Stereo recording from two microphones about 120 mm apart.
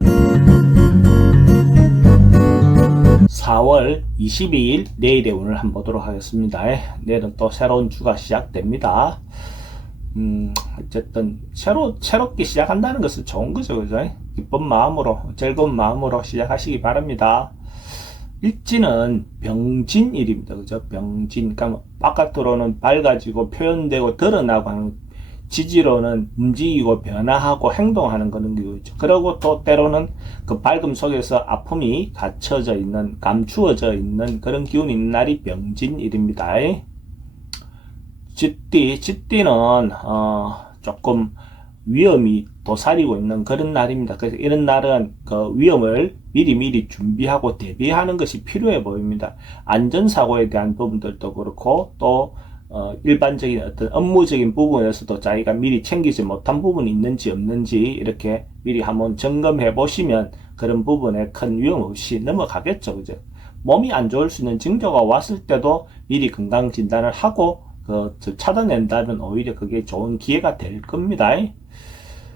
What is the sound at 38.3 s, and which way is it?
Speech, 40° right (ahead or behind).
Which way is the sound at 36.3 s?
40° right (ahead or behind).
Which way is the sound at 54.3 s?
40° right (ahead or behind).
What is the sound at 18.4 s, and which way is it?
Speech, 40° right (ahead or behind).